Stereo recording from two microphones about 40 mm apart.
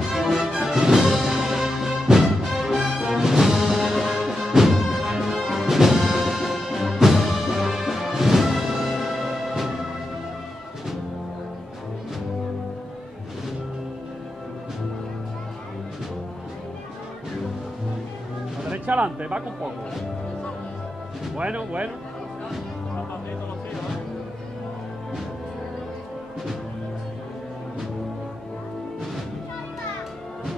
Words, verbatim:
Derecha adelante, va con poco. Bueno, bueno.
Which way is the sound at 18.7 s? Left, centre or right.
Right.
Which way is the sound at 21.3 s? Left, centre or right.
Right.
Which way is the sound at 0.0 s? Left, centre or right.
Centre.